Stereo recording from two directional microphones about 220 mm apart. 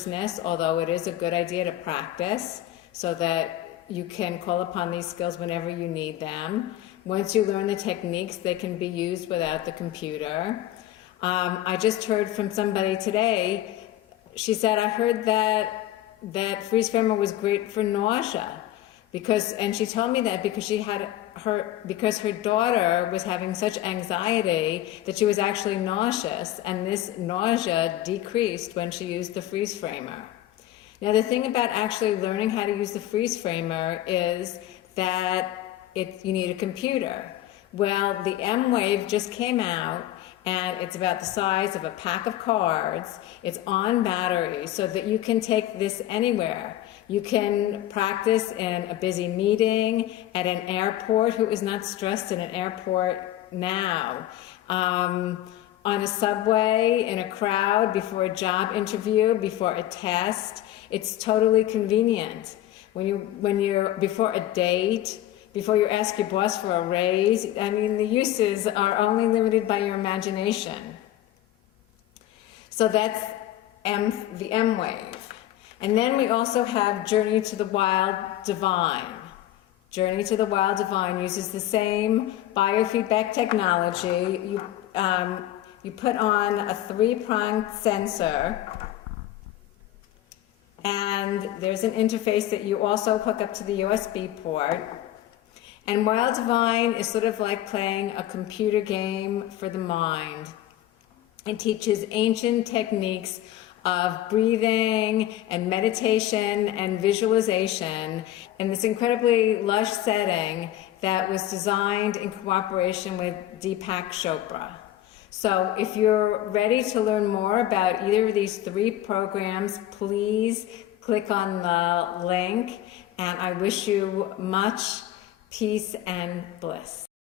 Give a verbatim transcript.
nervousness, although it is a good idea to practice so that you can call upon these skills whenever you need them. Once you learn the techniques, they can be used without the computer. Um, I just heard from somebody today, she said, I heard that, that freeze framer was great for nausea. Because, and she told me that because she had her, because her daughter was having such anxiety that she was actually nauseous, and this nausea decreased when she used the freeze framer. Now the thing about actually learning how to use the freeze framer is that it, you need a computer. Well, the M-Wave just came out, and it's about the size of a pack of cards. It's on battery so that you can take this anywhere. You can practice in a busy meeting, at an airport. Who is not stressed in an airport now? Um, on a subway, in a crowd, before a job interview, before a test. It's totally convenient. When you, when you're before a date, before you ask your boss for a raise, I mean, the uses are only limited by your imagination. So that's M, the M-Wave. And then we also have Journey to the Wild Divine. Journey to the Wild Divine uses the same biofeedback technology. You, um, you put on a three-pronged sensor, and there's an interface that you also hook up to the U S B port. And Wild Divine is sort of like playing a computer game for the mind. It teaches ancient techniques of breathing and meditation and visualization in this incredibly lush setting that was designed in cooperation with Deepak Chopra. So if you're ready to learn more about either of these three programs, please click on the link, and I wish you much peace and bliss.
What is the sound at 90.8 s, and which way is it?
A woman's voice, 25° left (ahead or behind).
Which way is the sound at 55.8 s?
25° left (ahead or behind).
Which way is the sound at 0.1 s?
25° left (ahead or behind).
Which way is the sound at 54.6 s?
25° left (ahead or behind).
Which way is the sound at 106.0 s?
25° left (ahead or behind).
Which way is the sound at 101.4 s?
25° left (ahead or behind).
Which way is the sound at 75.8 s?
25° left (ahead or behind).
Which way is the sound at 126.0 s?
25° left (ahead or behind).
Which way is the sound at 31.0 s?
25° left (ahead or behind).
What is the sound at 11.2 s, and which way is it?
A woman's voice, 25° left (ahead or behind).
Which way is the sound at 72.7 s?
25° left (ahead or behind).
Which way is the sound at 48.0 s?
25° left (ahead or behind).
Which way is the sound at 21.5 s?
30° left (ahead or behind).